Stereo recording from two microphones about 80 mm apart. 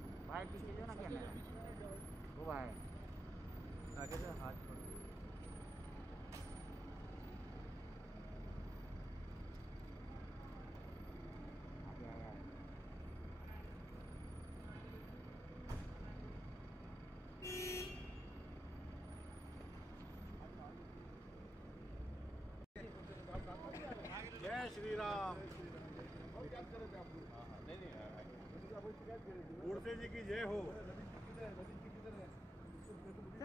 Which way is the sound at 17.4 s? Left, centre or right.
Left.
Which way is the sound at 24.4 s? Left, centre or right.
Centre.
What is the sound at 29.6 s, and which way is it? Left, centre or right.
Speech, centre.